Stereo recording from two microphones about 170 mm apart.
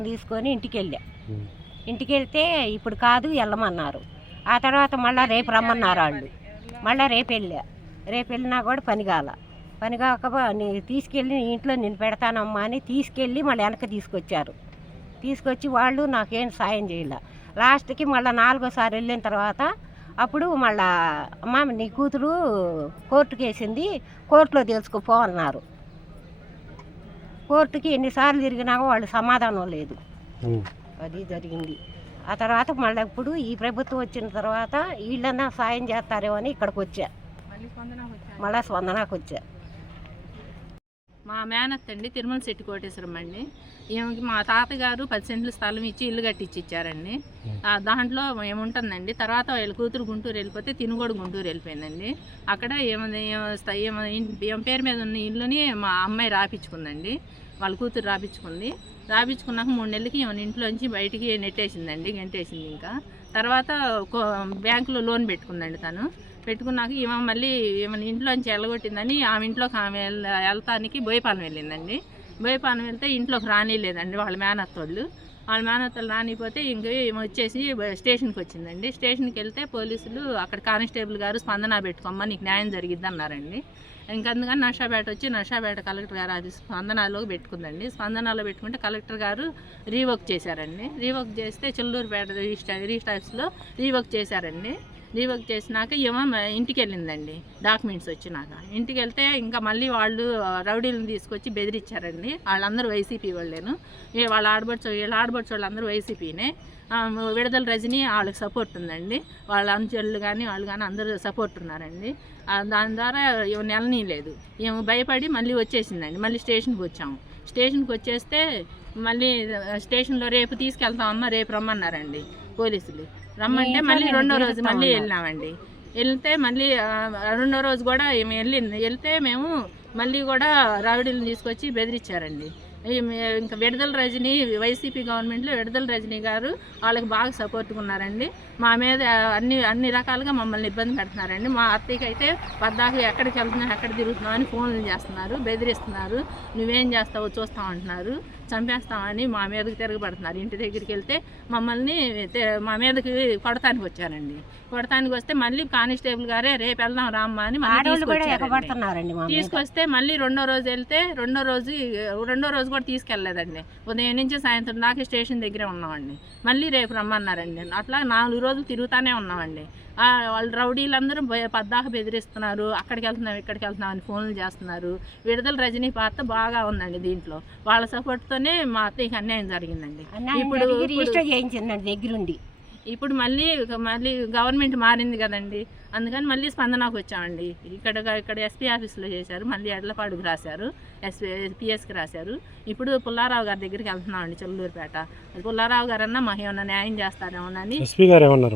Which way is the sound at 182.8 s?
15° left (ahead or behind).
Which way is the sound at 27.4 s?
Centre (ahead or behind).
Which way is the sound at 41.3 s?
15° left (ahead or behind).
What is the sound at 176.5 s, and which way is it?
Speech, 15° left (ahead or behind).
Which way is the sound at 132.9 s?
15° left (ahead or behind).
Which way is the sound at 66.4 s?
15° left (ahead or behind).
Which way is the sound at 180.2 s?
10° right (ahead or behind).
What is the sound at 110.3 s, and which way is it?
Speech, 15° left (ahead or behind).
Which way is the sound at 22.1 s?
5° left (ahead or behind).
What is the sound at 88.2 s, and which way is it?
Speech, 15° left (ahead or behind).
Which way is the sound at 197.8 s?
35° left (ahead or behind).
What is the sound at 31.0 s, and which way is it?
Speech, centre (ahead or behind).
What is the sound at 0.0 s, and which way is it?
Speech, 5° left (ahead or behind).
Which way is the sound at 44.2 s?
15° left (ahead or behind).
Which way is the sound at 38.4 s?
5° left (ahead or behind).